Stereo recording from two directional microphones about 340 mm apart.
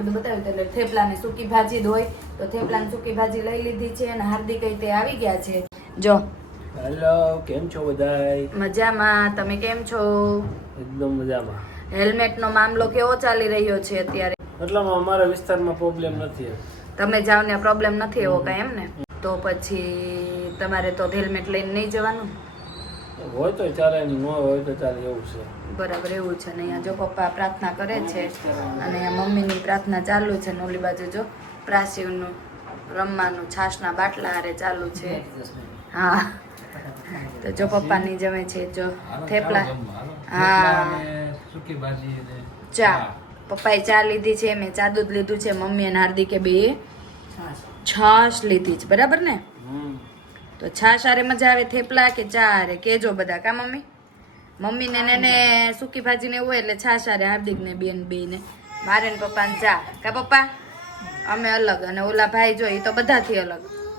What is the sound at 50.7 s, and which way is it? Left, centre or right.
A woman's voice, centre.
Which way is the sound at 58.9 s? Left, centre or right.
Centre.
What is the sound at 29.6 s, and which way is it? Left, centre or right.
A woman's voice, centre.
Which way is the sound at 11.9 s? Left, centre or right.
Centre.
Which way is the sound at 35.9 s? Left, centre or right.
Centre.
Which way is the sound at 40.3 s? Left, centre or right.
Centre.